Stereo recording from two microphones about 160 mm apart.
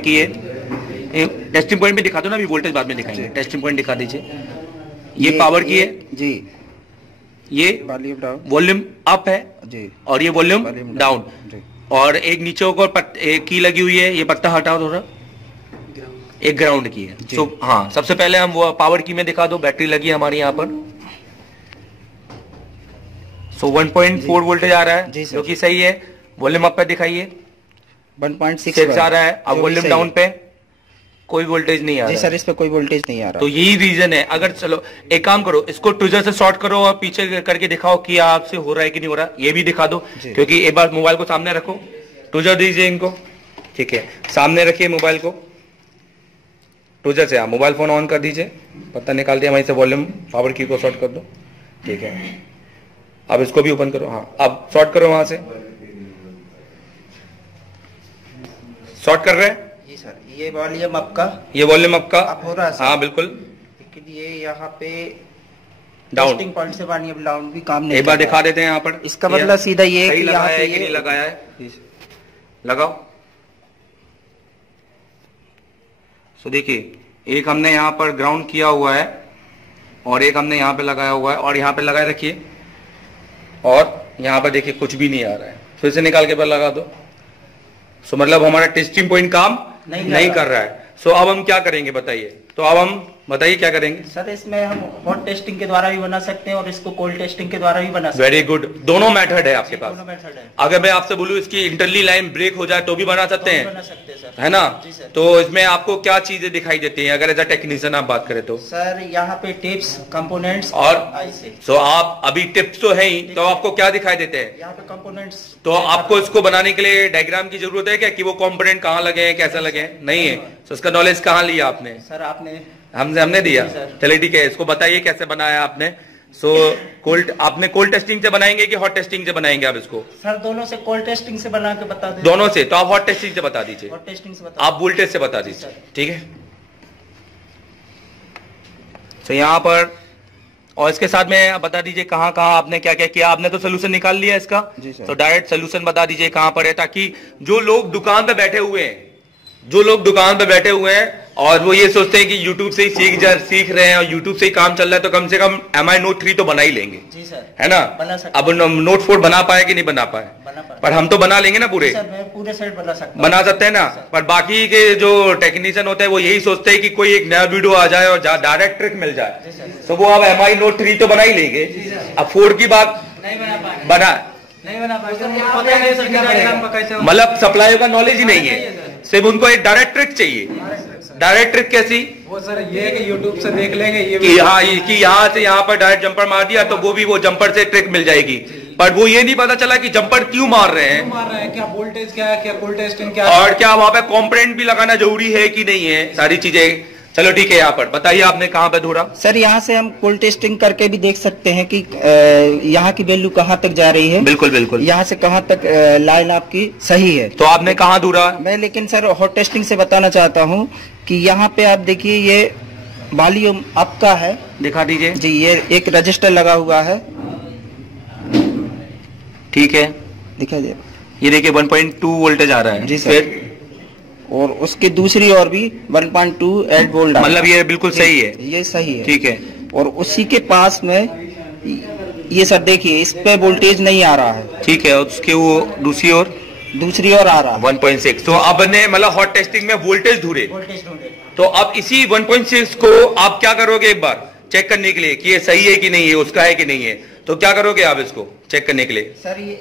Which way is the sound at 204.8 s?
50° right (ahead or behind).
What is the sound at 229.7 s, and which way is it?
A man's voice, 35° right (ahead or behind).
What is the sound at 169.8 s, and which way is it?
A man's voice, 15° right (ahead or behind).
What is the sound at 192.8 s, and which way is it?
A man's voice, centre (ahead or behind).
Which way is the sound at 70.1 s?
20° left (ahead or behind).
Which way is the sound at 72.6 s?
5° left (ahead or behind).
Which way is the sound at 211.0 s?
60° right (ahead or behind).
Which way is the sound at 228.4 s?
35° right (ahead or behind).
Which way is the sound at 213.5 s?
40° right (ahead or behind).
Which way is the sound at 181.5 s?
Centre (ahead or behind).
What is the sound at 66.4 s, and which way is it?
A man's voice, 15° right (ahead or behind).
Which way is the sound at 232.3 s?
40° right (ahead or behind).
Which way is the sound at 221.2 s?
5° left (ahead or behind).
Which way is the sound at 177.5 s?
25° right (ahead or behind).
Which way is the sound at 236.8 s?
45° right (ahead or behind).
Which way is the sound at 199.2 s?
55° right (ahead or behind).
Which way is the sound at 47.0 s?
5° right (ahead or behind).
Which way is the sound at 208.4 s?
60° right (ahead or behind).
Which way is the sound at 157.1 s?
15° right (ahead or behind).